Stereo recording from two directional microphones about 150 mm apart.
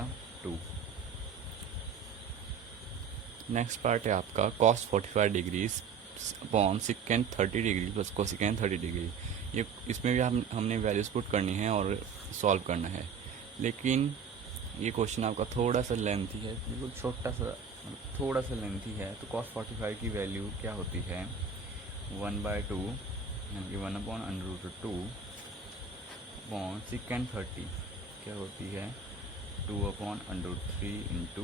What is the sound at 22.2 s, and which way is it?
Speech, 10° right (ahead or behind).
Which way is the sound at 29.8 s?
5° right (ahead or behind).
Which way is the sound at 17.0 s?
15° right (ahead or behind).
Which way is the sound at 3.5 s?
55° right (ahead or behind).